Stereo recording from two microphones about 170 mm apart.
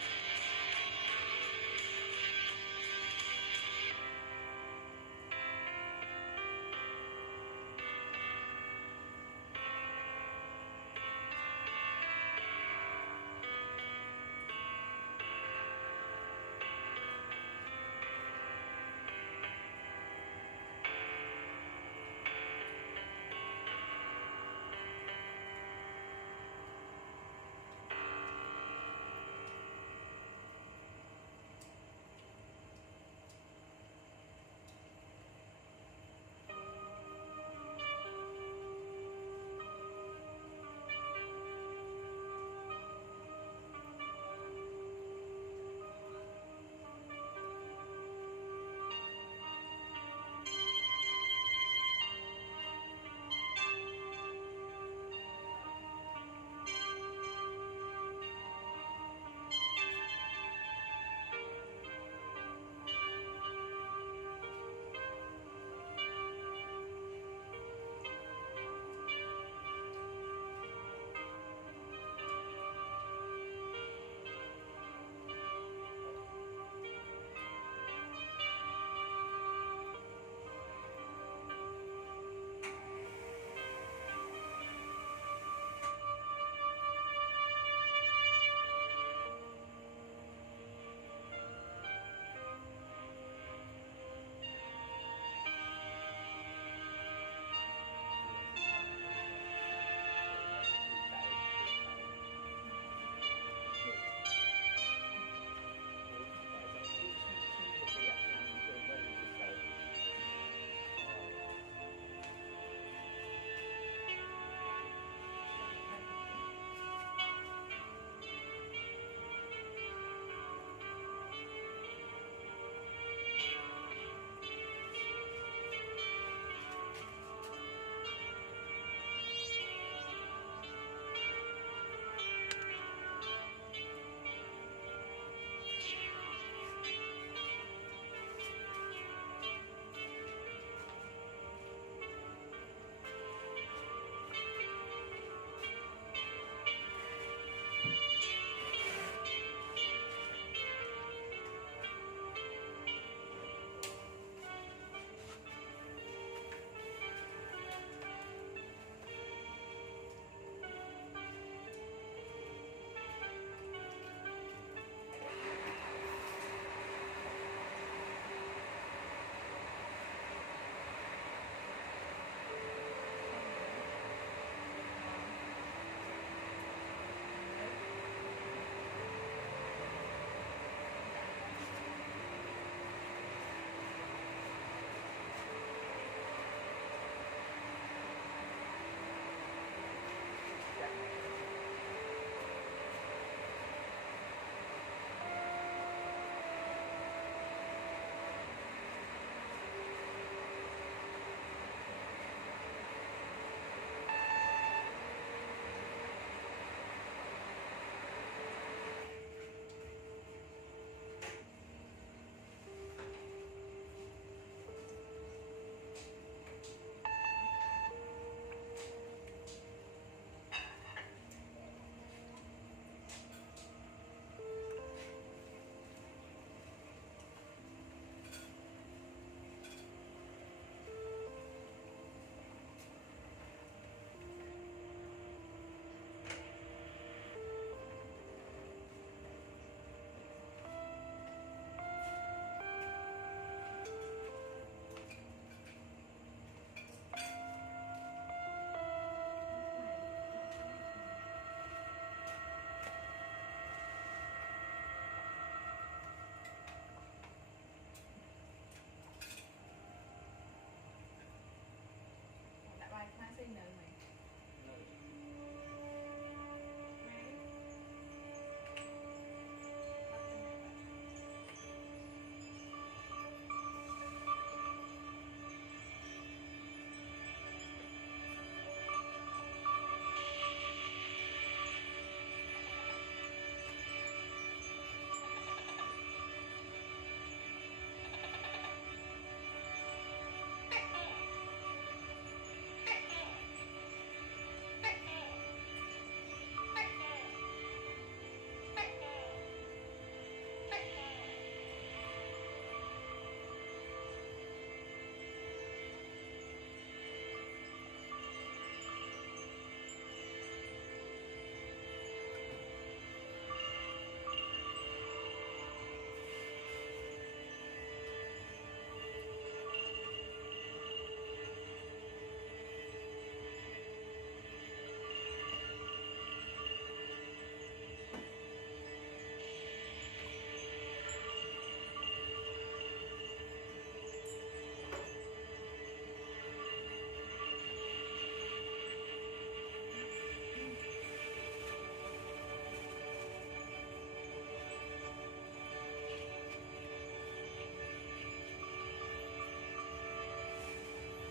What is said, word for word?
Sinh nữa mày.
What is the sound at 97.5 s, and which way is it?
Music, 35° right (ahead or behind).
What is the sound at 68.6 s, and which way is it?
Music, 30° right (ahead or behind).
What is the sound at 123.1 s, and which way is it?
Music, 35° right (ahead or behind).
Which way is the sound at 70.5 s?
35° right (ahead or behind).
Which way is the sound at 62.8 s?
35° right (ahead or behind).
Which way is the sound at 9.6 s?
35° right (ahead or behind).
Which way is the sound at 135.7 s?
35° right (ahead or behind).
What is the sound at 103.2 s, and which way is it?
Music, 35° right (ahead or behind).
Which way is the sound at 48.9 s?
35° right (ahead or behind).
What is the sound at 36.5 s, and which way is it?
Music, 35° right (ahead or behind).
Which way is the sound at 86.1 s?
35° right (ahead or behind).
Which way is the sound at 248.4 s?
35° right (ahead or behind).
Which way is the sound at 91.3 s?
35° right (ahead or behind).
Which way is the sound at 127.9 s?
35° right (ahead or behind).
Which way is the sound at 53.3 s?
35° right (ahead or behind).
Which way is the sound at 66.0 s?
35° right (ahead or behind).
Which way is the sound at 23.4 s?
35° right (ahead or behind).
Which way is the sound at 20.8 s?
35° right (ahead or behind).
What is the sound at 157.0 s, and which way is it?
Music, 35° right (ahead or behind).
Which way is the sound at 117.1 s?
35° right (ahead or behind).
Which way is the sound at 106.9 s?
35° right (ahead or behind).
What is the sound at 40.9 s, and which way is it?
Music, 35° right (ahead or behind).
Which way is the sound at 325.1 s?
35° right (ahead or behind).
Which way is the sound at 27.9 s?
35° right (ahead or behind).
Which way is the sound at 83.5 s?
30° right (ahead or behind).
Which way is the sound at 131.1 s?
35° right (ahead or behind).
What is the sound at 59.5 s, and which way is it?
Music, 35° right (ahead or behind).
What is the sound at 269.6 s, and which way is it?
Music, 35° right (ahead or behind).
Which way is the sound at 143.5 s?
35° right (ahead or behind).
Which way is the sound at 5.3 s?
35° right (ahead or behind).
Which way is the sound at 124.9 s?
35° right (ahead or behind).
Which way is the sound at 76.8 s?
35° right (ahead or behind).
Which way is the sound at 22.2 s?
35° right (ahead or behind).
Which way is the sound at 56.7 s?
35° right (ahead or behind).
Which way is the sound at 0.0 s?
35° right (ahead or behind).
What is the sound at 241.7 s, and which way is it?
Train, 35° right (ahead or behind).